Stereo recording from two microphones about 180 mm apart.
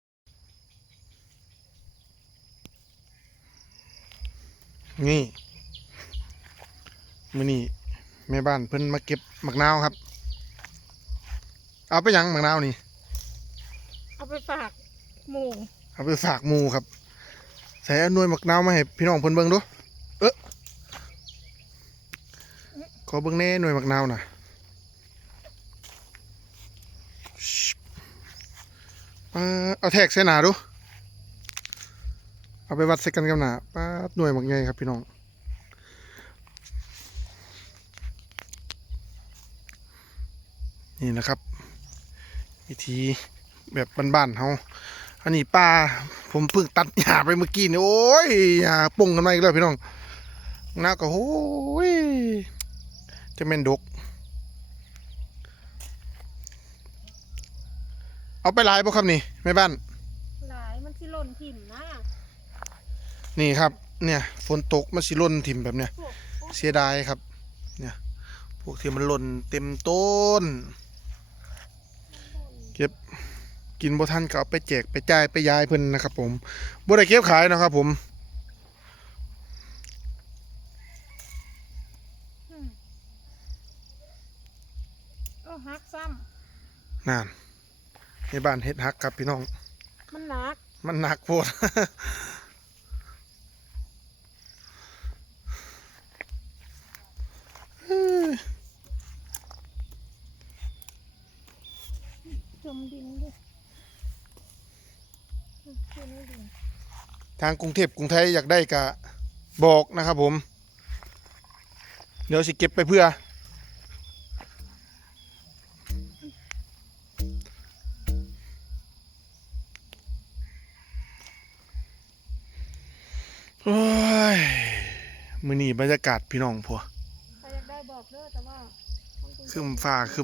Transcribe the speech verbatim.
นี่มื้อนี้แม่บ้านเพิ่นมาเก็บมะนาวครับเอาไปยังมะนาวนี่เอาไปฝากหมูเอาไปฝากหมูครับใส่หน่วยมะนาวมาให้พี่น้องเพิ่นเบิ่งดูเออขอเบิ่งแน่หน่วยมะนาวน่ะเอาแทกใส่หนาดูเอาไปวัดใส่กันกับหนาป้าหน่วยมักใหญ่ครับพี่น้องนี่นะครับวิธีแบบบ้านๆเขาอันนี้ป้าผมเพิ่งตัดหญ้าไปเมื่อกี้นี่โอ้ยหญ้าป่งกันมาอีกแล้วพี่น้องน้าก็โอ้ยจะแม่นดกเอาไปหลายบ่ครับนี่แม่บ้านหลายมันสิหล่นถิ่มนะนี่ครับเนี่ยฝนตกมันสิหล่นถิ่มแบบเนี้ยเสียดายครับเนี่ยพวกที่มันหล่นเต็มต้นเก็บกินบ่ทันก็เอาไปแจกไปจ่ายไปยายเพิ่นนะครับผมบ่ได้เก็บขายนะครับผมโอ้ฮักซ้ำนั่นในบ้านเฮ็ดฮักครับพี่น้องมันหนักมันหนักโพดจมดินด้วยทางกรุงเทพกรุงไทยอยากได้กะบอกนะครับผมเดี๋ยวสิเก็บไปเพื่อโอ้ยมื้อนี้บรรยากาศพี่น้องพอใครอยากได้บอกเด้อแต่ว่าคืมฟ้าคืม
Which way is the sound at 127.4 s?
10° right (ahead or behind).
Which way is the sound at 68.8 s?
Centre (ahead or behind).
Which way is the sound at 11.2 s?
Centre (ahead or behind).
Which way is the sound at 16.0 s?
20° left (ahead or behind).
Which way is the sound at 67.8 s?
Centre (ahead or behind).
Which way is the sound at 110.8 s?
5° left (ahead or behind).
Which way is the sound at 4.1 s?
Centre (ahead or behind).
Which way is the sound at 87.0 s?
5° left (ahead or behind).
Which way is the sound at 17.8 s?
15° left (ahead or behind).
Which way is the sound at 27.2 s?
10° left (ahead or behind).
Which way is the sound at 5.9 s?
Centre (ahead or behind).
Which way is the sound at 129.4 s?
5° left (ahead or behind).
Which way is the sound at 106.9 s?
5° right (ahead or behind).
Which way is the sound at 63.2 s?
Centre (ahead or behind).